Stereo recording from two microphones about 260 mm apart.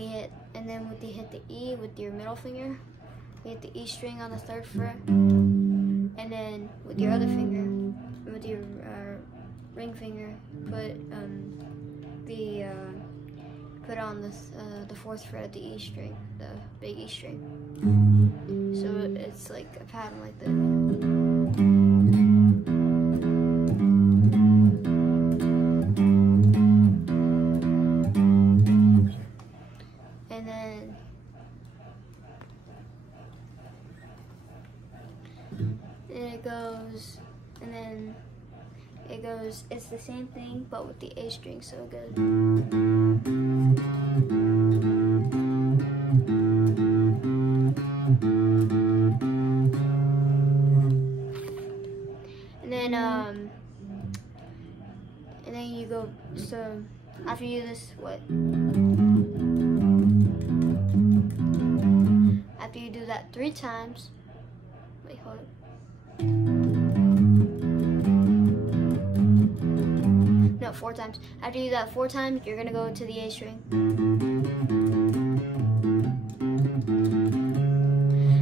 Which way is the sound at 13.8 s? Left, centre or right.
Centre.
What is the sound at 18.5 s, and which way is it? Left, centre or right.
A woman's voice, centre.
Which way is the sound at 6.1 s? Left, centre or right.
Centre.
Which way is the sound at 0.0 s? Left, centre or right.
Centre.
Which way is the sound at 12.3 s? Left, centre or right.
Centre.